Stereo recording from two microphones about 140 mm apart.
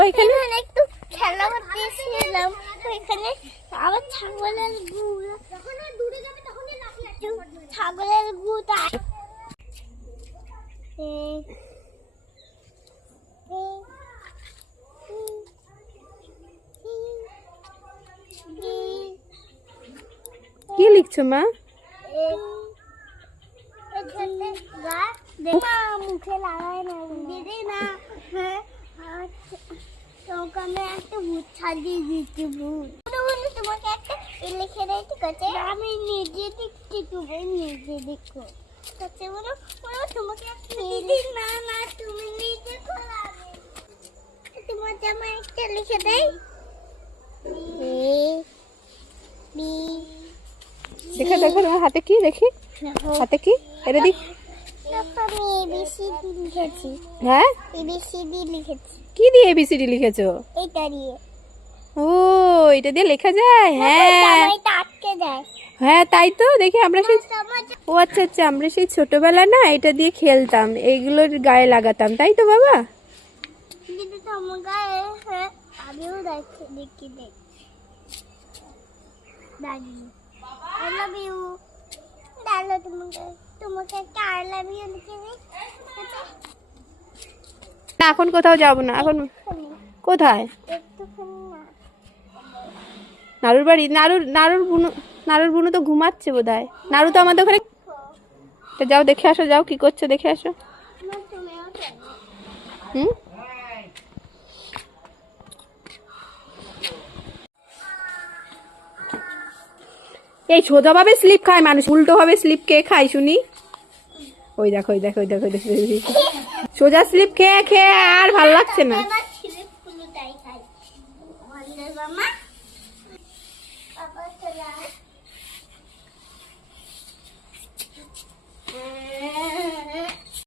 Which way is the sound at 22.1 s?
10° right (ahead or behind).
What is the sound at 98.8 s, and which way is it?
Speech, 10° right (ahead or behind).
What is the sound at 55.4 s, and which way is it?
A child's voice, 25° right (ahead or behind).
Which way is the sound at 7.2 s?
5° right (ahead or behind).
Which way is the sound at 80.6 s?
25° right (ahead or behind).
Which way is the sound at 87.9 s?
5° right (ahead or behind).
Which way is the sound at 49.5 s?
45° left (ahead or behind).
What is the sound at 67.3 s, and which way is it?
A woman's voice, 25° right (ahead or behind).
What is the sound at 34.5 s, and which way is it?
A child's voice, centre (ahead or behind).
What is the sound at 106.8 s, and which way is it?
Vehicle, 90° left.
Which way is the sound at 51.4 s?
30° right (ahead or behind).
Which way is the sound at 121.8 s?
Centre (ahead or behind).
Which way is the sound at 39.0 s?
Centre (ahead or behind).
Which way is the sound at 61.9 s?
Centre (ahead or behind).